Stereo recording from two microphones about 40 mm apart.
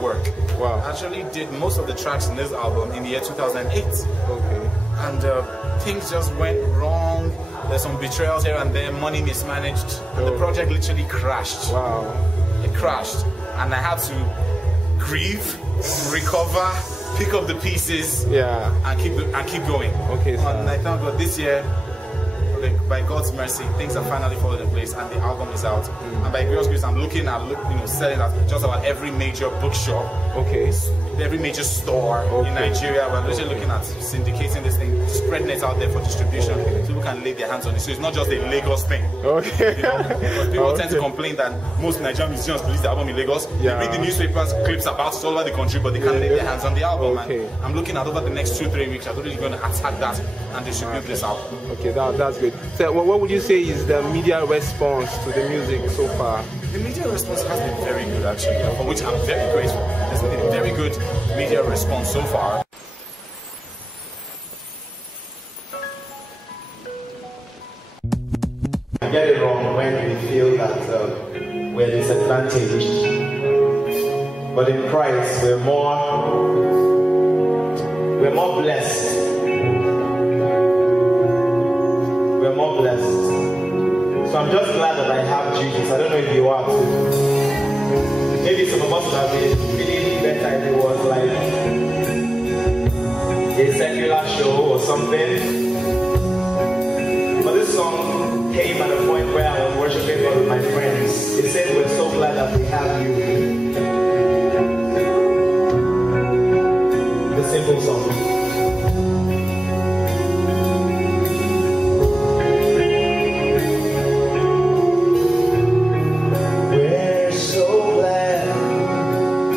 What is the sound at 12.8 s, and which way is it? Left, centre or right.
A man's voice, centre.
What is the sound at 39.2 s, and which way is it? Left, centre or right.
A man's voice, centre.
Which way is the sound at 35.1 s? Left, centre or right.
Centre.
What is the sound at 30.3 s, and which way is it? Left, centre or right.
A man's voice, centre.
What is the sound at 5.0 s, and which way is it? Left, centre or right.
A man's voice, centre.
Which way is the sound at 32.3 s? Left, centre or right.
Centre.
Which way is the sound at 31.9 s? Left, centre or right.
Centre.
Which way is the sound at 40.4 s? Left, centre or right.
Centre.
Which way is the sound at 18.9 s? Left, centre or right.
Centre.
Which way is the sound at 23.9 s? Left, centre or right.
Centre.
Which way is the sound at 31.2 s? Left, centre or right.
Centre.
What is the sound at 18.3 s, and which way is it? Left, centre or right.
Speech, centre.